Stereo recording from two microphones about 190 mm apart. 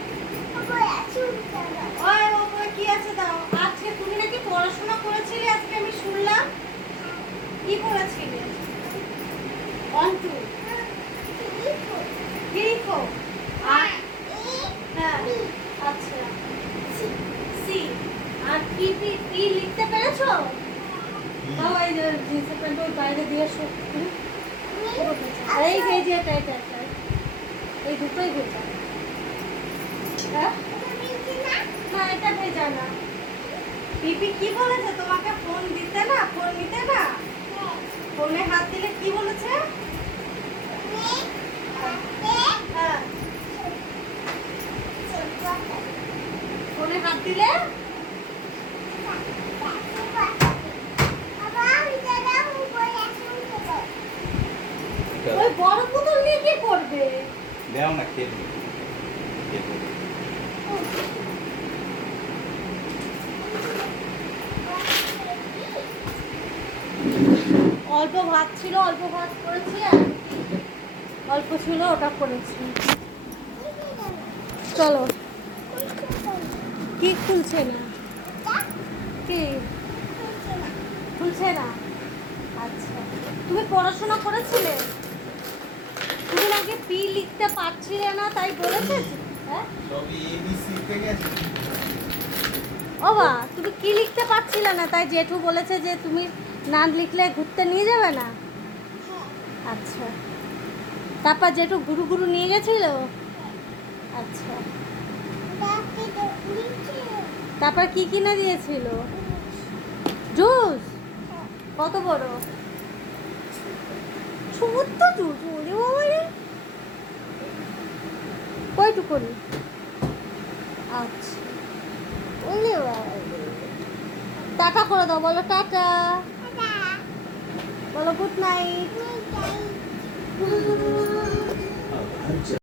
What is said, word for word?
ওই ওই কি আছে দাও। আজকে তুমি নাকি পড়াশোনা করেছিলে, আজকে আমি শুনলাম। কি পড়েছিলে? One two three four. আর হ্যাঁ আচ্ছা সি। আর কি কি লিখতে পেরেছো? দাও এই যে জিন্স প্যান্ট ওই বাইরে দিয়ে এসো। আর এই যে যে এটা এটা এই দুটোই ভেজা। হ্যাঁ না এটা ভেজা না। পিপি কি বলেছে তোমাকে? ফোন দিতে না, ফোন নিতে না। ফোনে হাত দিলে কি বলেছে? হ্যাঁ ফোনে হাত দিলে ওই বড় বোতল নিয়ে কি করবে? দাও না খেলবে। অল্প ভাত ছিল, অল্প ভাত করেছি, আর অল্প ছিল ওটা করেছি। চলো। কি খুলছে না? কি খুলছে না? আচ্ছা তুমি পড়াশোনা করেছিলে? তুমি নাকি পি লিখতে পারছিলে না, তাই বলেছে। হ্যাঁ ও বা তুমি কি লিখতে পারছিলে না, তাই জেঠু বলেছে যে তুমি না লিখলে ঘুরতে নিয়ে যাবে না। আচ্ছা তারপর জেঠু গুরু গুরু নিয়ে গেছিল। আচ্ছা তারপর কি কিনে দিয়েছিল? জুস। কত বড়? ছোট্ট জুস। ওরে বাবা রে, কয়টুকুনি? আচ্ছা ওরে বাবা, টাটা করে দাও। বলো টাটা, বলো গুড নাইট।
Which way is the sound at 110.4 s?
20° left (ahead or behind).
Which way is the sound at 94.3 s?
15° left (ahead or behind).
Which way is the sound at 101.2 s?
25° left (ahead or behind).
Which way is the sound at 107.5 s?
20° left (ahead or behind).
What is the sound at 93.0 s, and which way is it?
Speech, 5° right (ahead or behind).